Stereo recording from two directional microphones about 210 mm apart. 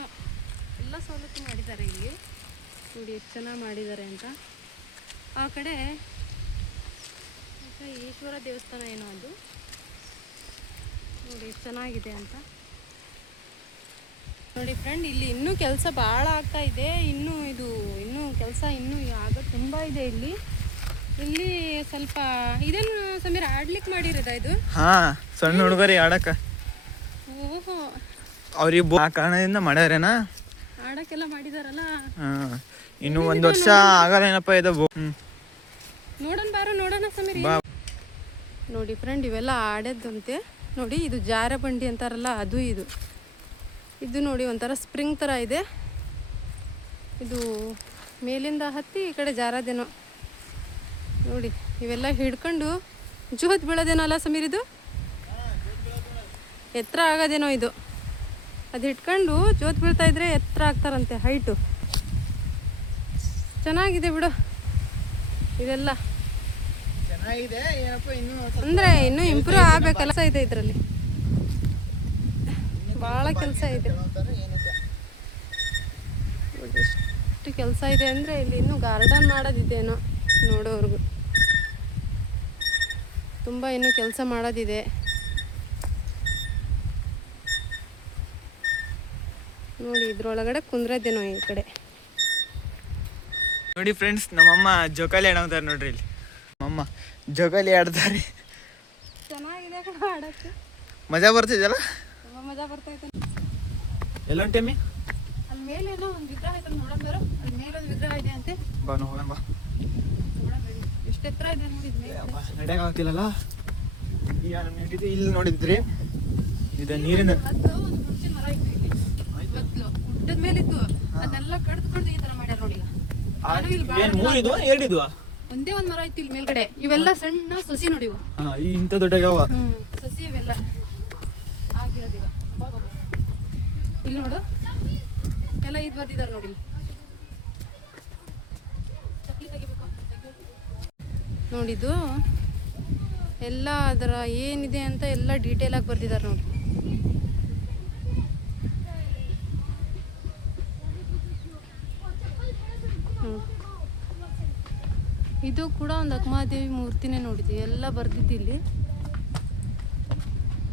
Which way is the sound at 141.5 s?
Centre (ahead or behind).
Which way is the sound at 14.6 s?
30° left (ahead or behind).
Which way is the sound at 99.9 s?
10° right (ahead or behind).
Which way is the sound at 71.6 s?
Centre (ahead or behind).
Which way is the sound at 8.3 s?
30° left (ahead or behind).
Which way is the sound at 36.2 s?
50° right (ahead or behind).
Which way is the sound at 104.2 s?
20° right (ahead or behind).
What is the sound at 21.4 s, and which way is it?
Speech, 40° right (ahead or behind).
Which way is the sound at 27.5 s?
60° right (ahead or behind).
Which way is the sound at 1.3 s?
Centre (ahead or behind).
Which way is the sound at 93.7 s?
Centre (ahead or behind).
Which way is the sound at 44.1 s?
Centre (ahead or behind).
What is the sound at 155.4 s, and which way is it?
Speech, 5° right (ahead or behind).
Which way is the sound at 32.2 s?
Centre (ahead or behind).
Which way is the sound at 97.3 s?
15° right (ahead or behind).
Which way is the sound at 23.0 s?
45° right (ahead or behind).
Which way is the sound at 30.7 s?
55° right (ahead or behind).